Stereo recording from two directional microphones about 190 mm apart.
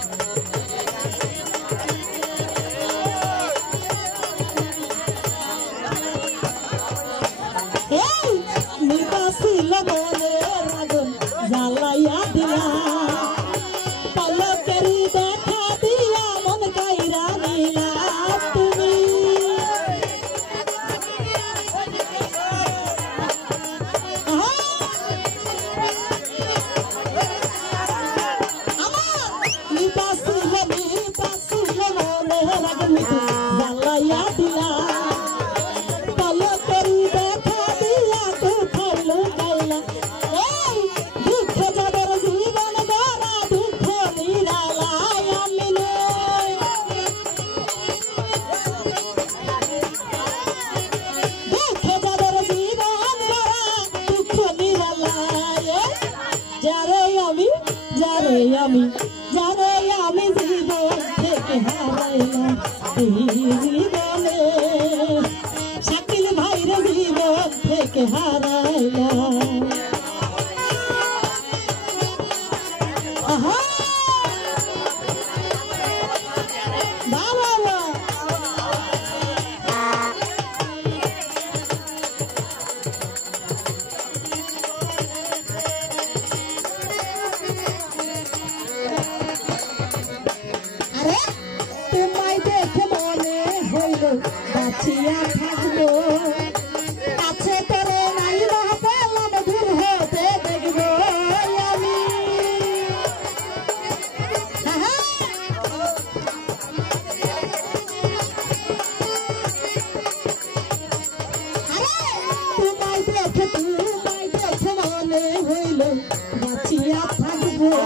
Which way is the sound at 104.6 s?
50° left (ahead or behind).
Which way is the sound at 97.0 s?
50° left (ahead or behind).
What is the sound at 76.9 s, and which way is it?
Music, 30° left (ahead or behind).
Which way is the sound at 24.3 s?
30° left (ahead or behind).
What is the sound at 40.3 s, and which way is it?
Music, 30° left (ahead or behind).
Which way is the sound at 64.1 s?
35° left (ahead or behind).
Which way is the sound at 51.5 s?
30° left (ahead or behind).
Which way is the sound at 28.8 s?
30° left (ahead or behind).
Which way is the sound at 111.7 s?
55° left (ahead or behind).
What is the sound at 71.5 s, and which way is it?
Music, 35° left (ahead or behind).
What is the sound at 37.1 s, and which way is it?
Music, 30° left (ahead or behind).